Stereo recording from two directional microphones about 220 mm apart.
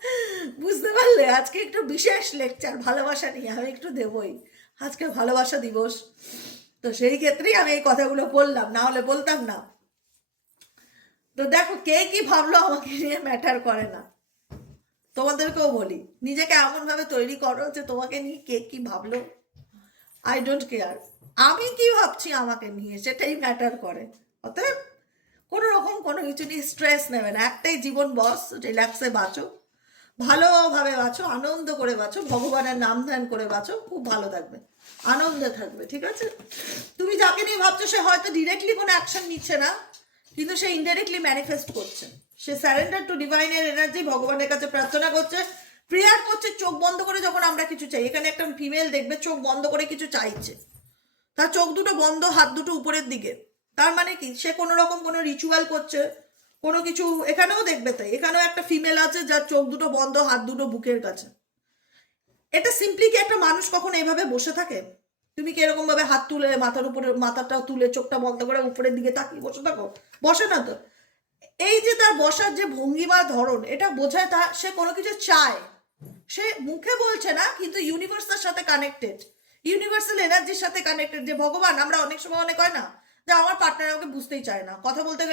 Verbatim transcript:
বুঝতে পারলে আজকে একটু বিশেষ লেকচার ভালোবাসা নিয়ে আমি একটু দেবই, আজকে ভালোবাসা দিবস, তো সেই ক্ষেত্রেই আমি এই কথাগুলো বললাম, না হলে বলতাম না। তো দেখো কে কি ভাবলো আমাকে নিয়ে ম্যাটার করে না, তোমাদেরকেও বলি নিজেকে এমনভাবে তৈরি করো যে তোমাকে নিয়ে কে কি ভাবলো আই ডোন্ট কেয়ার, আমি কি ভাবছি আমাকে নিয়ে সেটাই ম্যাটার করে। অতএব কোনো রকম কোনো কিছু নিয়ে স্ট্রেস নেবে না, একটাই জীবন বস, রিল্যাক্সে বাঁচো, ভালোভাবে বাঁচো, আনন্দ করে বাঁচো, ভগবানের নাম ধ্যান করে বাঁচো, খুব ভালো থাকবে, আনন্দে থাকবে, ঠিক আছে? তুমি যাকে নিয়ে ভাবছো সে হয়তো ডিরেক্টলি কোনো অ্যাকশন নিচ্ছে না, কিন্তু সে ইনডাইরেক্টলি ম্যানিফেস্ট করছে, সে স্যারেন্ডার টু ডিভাইনের এনার্জি, ভগবানের কাছে প্রার্থনা করছে, প্রেয়ার করছে। চোখ বন্ধ করে যখন আমরা কিছু চাই, এখানে একটা ফিমেল দেখবে চোখ বন্ধ করে কিছু চাইছে, তার চোখ দুটো বন্ধ, হাত দুটো উপরের দিকে, তার মানে কি সে কোনো রকম কোনো রিচুয়াল করছে, কোনো কিছু। এখানেও দেখবে তাই, এখানেও একটা ফিমেল আছে যার চোখ দুটো বন্ধ, হাত দুটো বুকের কাছে। এটা সিম্পলি কি একটা মানুষ কখন এইভাবে বসে থাকে? তুমি কি এরকম ভাবে হাত তুলে মাথার উপরে, মাথাটা তুলে চোখটা বন্ধ করে উপরের দিকে তাকিয়ে বসে থাকো? বসে না তো। এই যে তার বসার যে ভঙ্গি বা ধরন, এটা বোঝায় তা সে কোনো কিছু চায়, সে মুখে বলছে না, কিন্তু ইউনিভার্সের সাথে কানেক্টেড, ইউনিভার্সাল এনার্জির সাথে কানেক্টেড। যে ভগবান, আমরা অনেক সময় অনেক হয় না যে আমার পার্টনার আমাকে বুঝতেই চায় না, কথা বলতে গেলে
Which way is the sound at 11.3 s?
45° right (ahead or behind).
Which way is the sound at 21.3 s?
50° right (ahead or behind).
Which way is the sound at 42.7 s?
45° right (ahead or behind).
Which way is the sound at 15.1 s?
45° right (ahead or behind).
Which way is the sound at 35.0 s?
45° right (ahead or behind).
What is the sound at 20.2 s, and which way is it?
A woman's voice, 50° right (ahead or behind).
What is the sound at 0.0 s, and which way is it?
A woman's voice, 50° right (ahead or behind).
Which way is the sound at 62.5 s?
50° right (ahead or behind).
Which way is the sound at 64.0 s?
45° right (ahead or behind).